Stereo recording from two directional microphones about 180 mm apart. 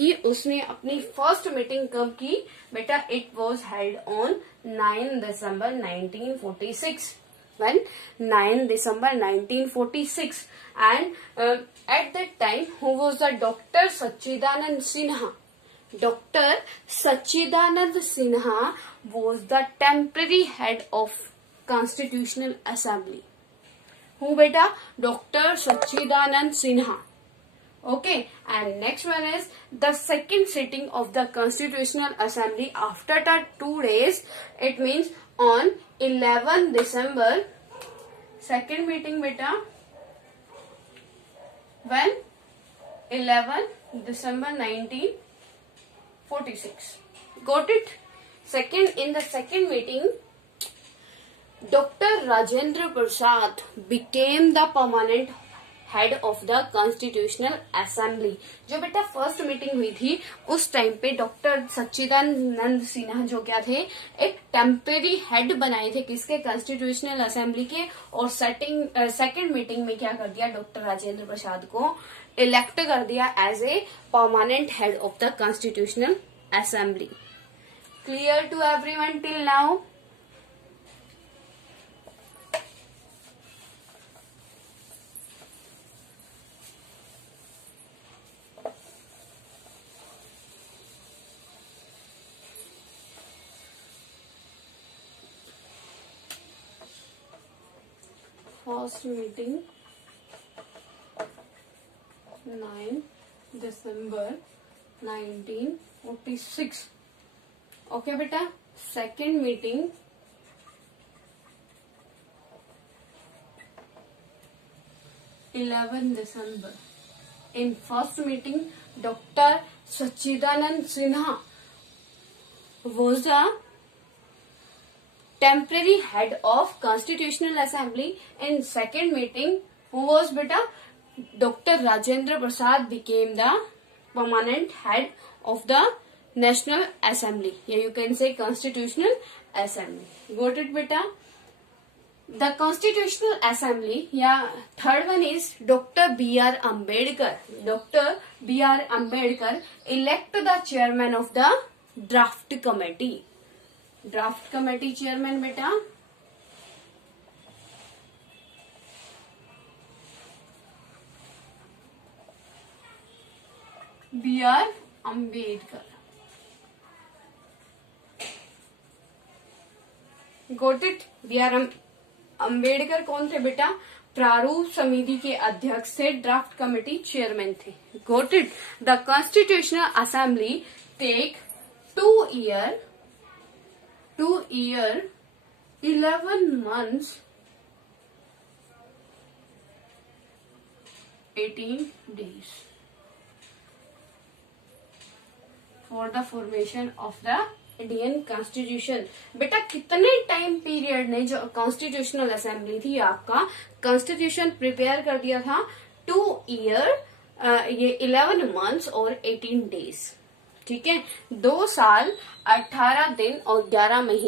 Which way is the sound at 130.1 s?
20° left (ahead or behind).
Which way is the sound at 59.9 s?
Centre (ahead or behind).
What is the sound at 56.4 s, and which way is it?
A woman's voice, 30° right (ahead or behind).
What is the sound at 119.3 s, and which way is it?
Speech, 30° left (ahead or behind).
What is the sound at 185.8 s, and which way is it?
A woman's voice, 10° left (ahead or behind).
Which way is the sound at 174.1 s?
30° left (ahead or behind).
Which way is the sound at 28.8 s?
25° left (ahead or behind).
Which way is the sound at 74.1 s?
35° right (ahead or behind).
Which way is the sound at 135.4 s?
30° left (ahead or behind).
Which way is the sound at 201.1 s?
15° left (ahead or behind).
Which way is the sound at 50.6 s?
30° right (ahead or behind).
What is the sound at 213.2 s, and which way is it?
A woman's voice, 20° right (ahead or behind).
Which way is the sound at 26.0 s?
30° left (ahead or behind).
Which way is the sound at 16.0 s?
40° right (ahead or behind).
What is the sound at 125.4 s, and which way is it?
A woman's voice, 30° left (ahead or behind).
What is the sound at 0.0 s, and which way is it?
Speech, 55° right (ahead or behind).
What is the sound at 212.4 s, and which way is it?
A woman's voice, centre (ahead or behind).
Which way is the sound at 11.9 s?
20° right (ahead or behind).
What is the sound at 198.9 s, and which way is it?
A woman's voice, 30° left (ahead or behind).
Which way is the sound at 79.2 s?
10° right (ahead or behind).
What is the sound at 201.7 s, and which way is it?
Speech, 30° left (ahead or behind).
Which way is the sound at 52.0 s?
25° right (ahead or behind).